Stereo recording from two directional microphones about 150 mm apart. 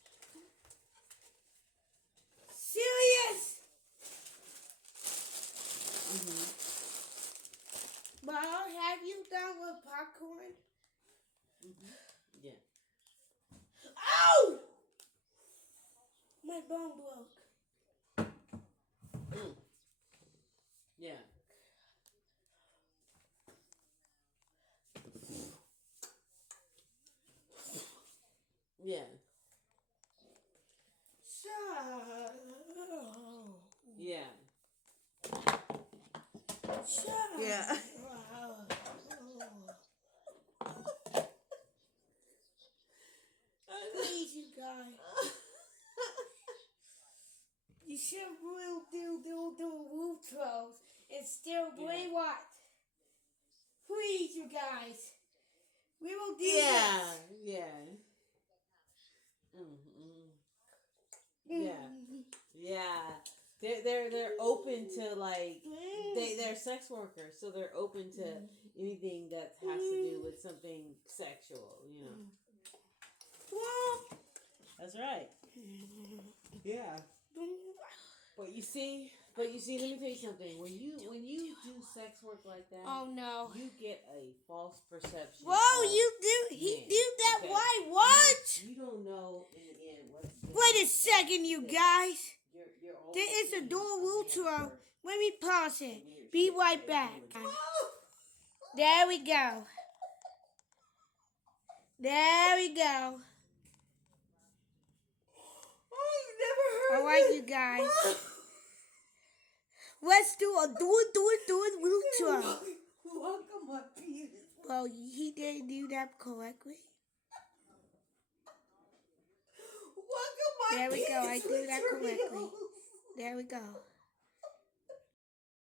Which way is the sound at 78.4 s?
40° right (ahead or behind).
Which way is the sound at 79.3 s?
40° right (ahead or behind).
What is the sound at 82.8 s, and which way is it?
Speech, centre (ahead or behind).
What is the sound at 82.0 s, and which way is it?
Speech, 35° right (ahead or behind).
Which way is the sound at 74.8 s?
40° right (ahead or behind).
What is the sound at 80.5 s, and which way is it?
Speech, centre (ahead or behind).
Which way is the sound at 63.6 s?
40° right (ahead or behind).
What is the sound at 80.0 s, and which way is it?
Speech, 40° right (ahead or behind).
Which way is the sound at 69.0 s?
35° right (ahead or behind).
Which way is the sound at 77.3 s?
10° left (ahead or behind).